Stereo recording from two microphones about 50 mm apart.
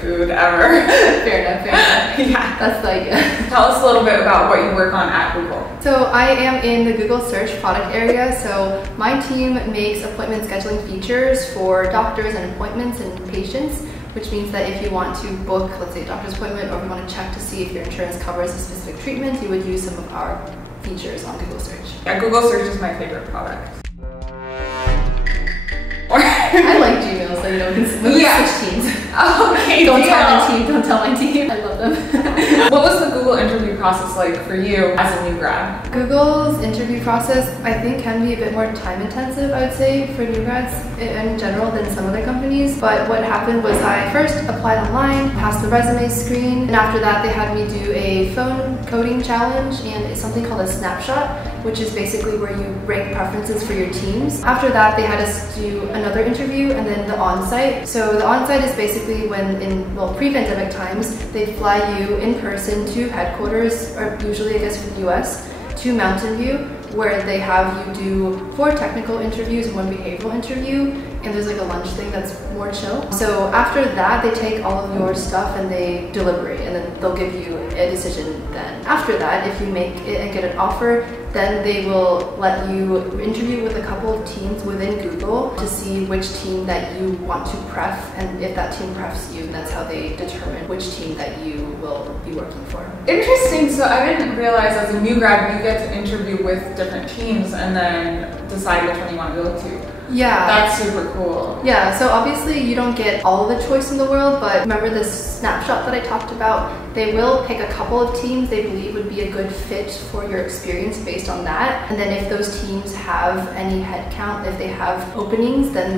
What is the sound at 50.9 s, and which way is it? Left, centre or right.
A woman's voice, centre.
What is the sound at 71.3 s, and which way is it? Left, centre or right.
A woman's voice, centre.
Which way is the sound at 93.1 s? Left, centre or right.
Centre.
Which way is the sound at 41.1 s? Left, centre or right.
Centre.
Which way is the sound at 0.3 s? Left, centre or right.
Centre.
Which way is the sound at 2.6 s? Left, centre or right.
Centre.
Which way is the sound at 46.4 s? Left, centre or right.
Centre.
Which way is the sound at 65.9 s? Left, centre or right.
Centre.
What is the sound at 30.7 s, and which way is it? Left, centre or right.
A woman's voice, centre.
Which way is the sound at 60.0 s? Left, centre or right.
Centre.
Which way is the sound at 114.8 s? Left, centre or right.
Centre.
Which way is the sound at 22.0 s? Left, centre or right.
Centre.